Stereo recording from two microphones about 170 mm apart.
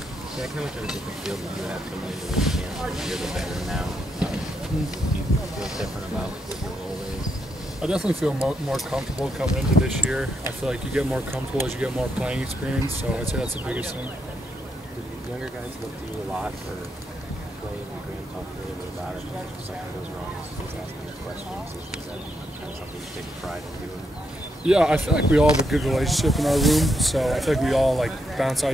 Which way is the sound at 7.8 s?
5° right (ahead or behind).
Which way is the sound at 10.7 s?
5° right (ahead or behind).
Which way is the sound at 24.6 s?
5° right (ahead or behind).